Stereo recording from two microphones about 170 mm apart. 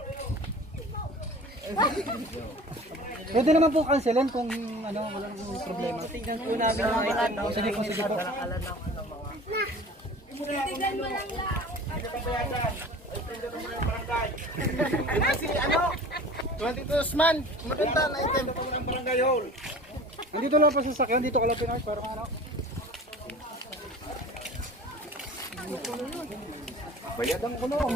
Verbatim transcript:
Pwede naman po cancelin kung ano, walang problema. Tingnan po namin ang item. Sige po, sige po. Tingnan mo lang lang. Kasi ano? twenty-two Usman, maganda na item po ng barangay hall. Nandito lang pa sa sakyan, dito ka lang pinay, parang ano. Bayad ang kuno.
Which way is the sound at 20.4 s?
60° right (ahead or behind).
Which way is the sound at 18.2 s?
45° left (ahead or behind).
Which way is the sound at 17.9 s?
20° left (ahead or behind).